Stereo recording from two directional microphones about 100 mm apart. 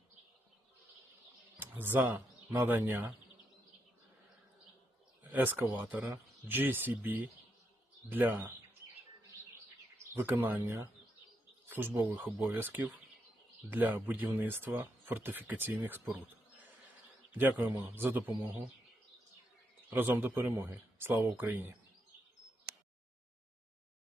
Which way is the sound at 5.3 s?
20° right (ahead or behind).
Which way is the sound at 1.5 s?
20° right (ahead or behind).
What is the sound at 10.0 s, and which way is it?
Speech, 20° right (ahead or behind).